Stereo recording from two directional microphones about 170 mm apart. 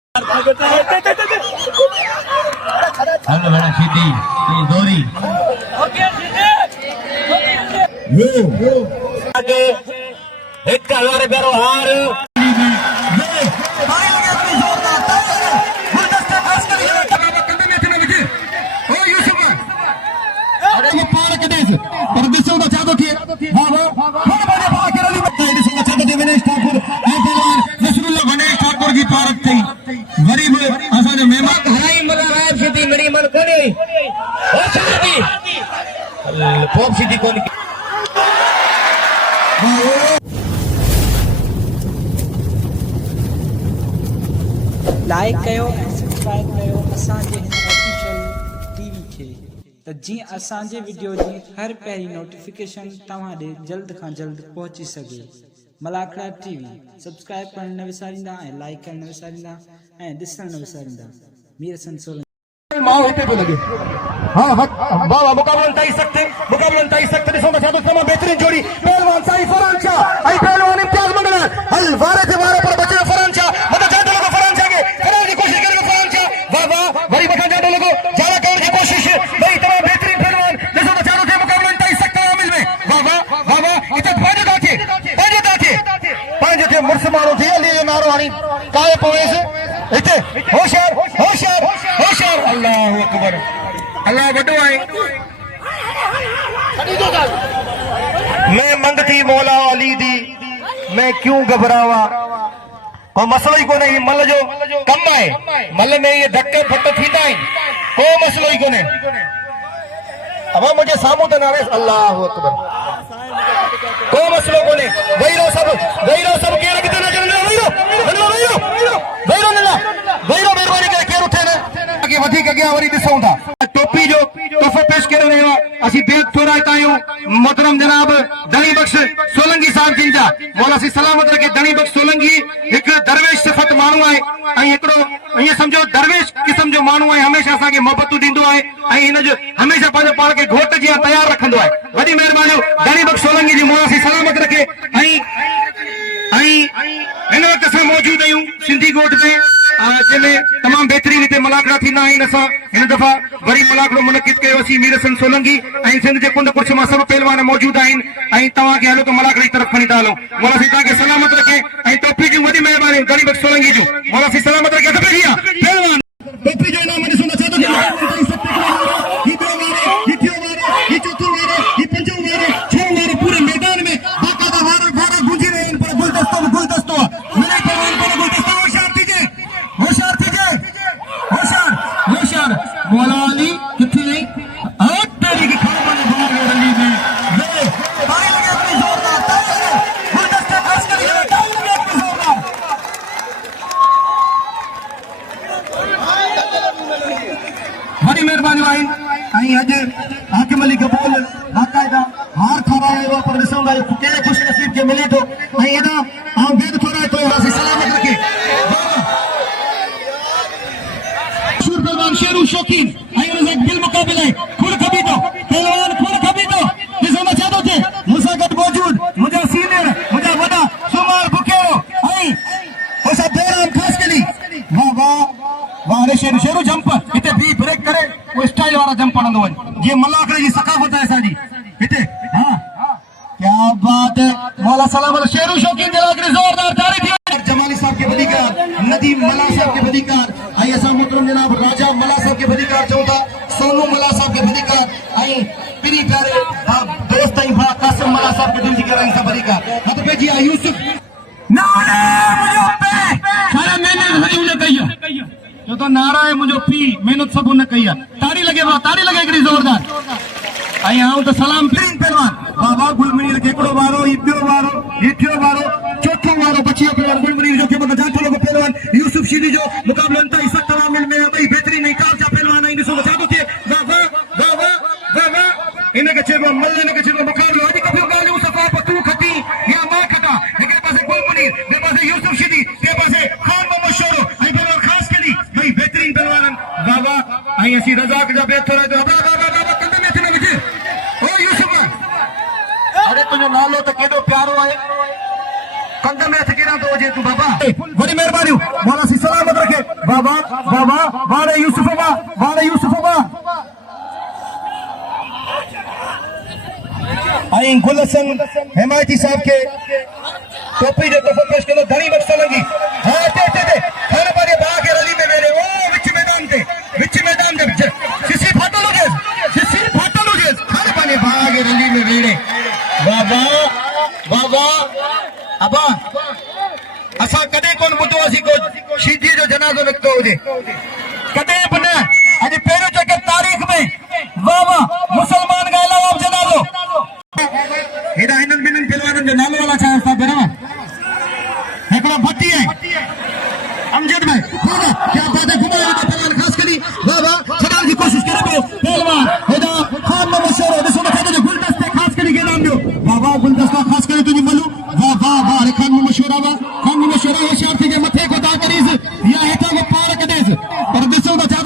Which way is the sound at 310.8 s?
65° right (ahead or behind).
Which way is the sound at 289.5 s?
70° right (ahead or behind).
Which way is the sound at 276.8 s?
35° right (ahead or behind).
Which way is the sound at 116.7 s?
45° right (ahead or behind).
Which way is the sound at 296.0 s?
20° right (ahead or behind).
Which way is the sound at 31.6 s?
60° right (ahead or behind).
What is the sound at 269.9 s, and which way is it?
Music, 35° left (ahead or behind).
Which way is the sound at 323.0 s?
35° left (ahead or behind).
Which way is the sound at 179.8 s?
20° right (ahead or behind).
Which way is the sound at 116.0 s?
10° right (ahead or behind).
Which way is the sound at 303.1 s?
25° right (ahead or behind).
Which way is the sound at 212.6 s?
35° right (ahead or behind).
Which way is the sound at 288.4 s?
70° right (ahead or behind).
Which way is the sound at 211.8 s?
5° left (ahead or behind).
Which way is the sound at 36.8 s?
65° right (ahead or behind).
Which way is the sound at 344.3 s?
50° left (ahead or behind).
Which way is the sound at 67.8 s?
40° left (ahead or behind).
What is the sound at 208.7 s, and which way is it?
Crowd, 60° left (ahead or behind).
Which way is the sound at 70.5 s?
10° right (ahead or behind).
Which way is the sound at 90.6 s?
45° right (ahead or behind).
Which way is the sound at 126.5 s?
90° left.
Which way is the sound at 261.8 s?
20° right (ahead or behind).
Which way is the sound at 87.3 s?
40° right (ahead or behind).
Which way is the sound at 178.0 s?
15° right (ahead or behind).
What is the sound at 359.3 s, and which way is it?
Music, 35° right (ahead or behind).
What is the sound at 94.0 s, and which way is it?
A man's voice, 85° right.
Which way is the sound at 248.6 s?
45° left (ahead or behind).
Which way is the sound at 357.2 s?
70° right (ahead or behind).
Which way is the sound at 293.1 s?
30° right (ahead or behind).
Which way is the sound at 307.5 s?
40° right (ahead or behind).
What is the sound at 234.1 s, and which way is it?
Music, 25° right (ahead or behind).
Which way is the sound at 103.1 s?
50° right (ahead or behind).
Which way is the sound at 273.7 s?
75° right (ahead or behind).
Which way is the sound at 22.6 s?
70° right (ahead or behind).